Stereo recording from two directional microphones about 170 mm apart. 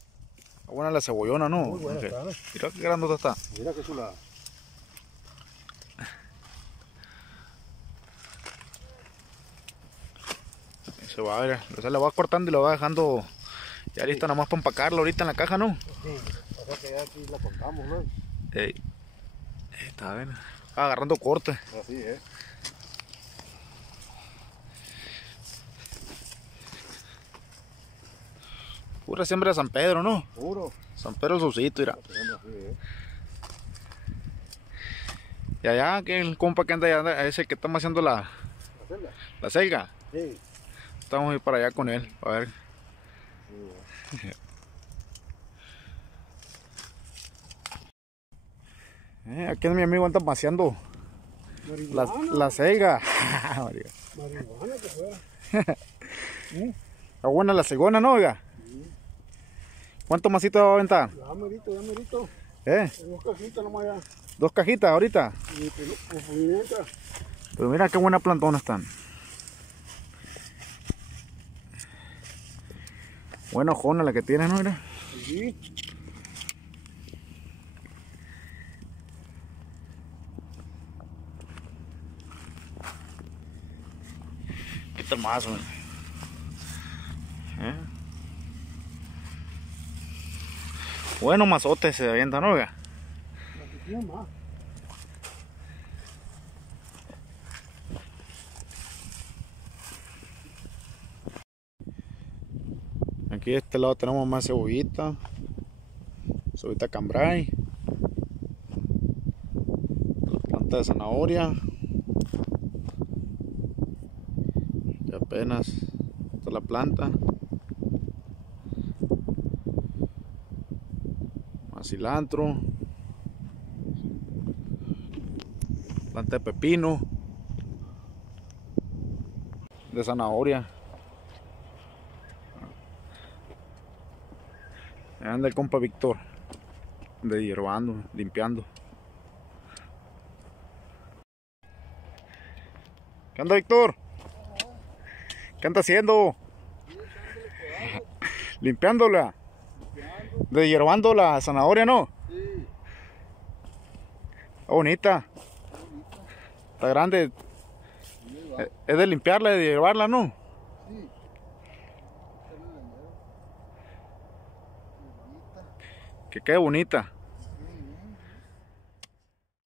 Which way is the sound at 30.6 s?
10° left (ahead or behind).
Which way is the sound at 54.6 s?
30° right (ahead or behind).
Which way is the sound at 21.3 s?
10° right (ahead or behind).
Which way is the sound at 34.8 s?
10° right (ahead or behind).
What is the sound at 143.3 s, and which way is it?
Speech, 15° right (ahead or behind).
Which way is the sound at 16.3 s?
Centre (ahead or behind).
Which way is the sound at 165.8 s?
10° right (ahead or behind).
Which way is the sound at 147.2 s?
15° right (ahead or behind).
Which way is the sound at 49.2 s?
10° right (ahead or behind).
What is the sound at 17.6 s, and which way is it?
Speech, 35° left (ahead or behind).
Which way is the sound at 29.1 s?
10° right (ahead or behind).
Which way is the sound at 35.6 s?
10° right (ahead or behind).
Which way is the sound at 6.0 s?
10° right (ahead or behind).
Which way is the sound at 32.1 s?
10° right (ahead or behind).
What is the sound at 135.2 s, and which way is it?
Speech, 10° right (ahead or behind).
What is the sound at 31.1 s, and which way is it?
Speech, 10° right (ahead or behind).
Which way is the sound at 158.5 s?
10° right (ahead or behind).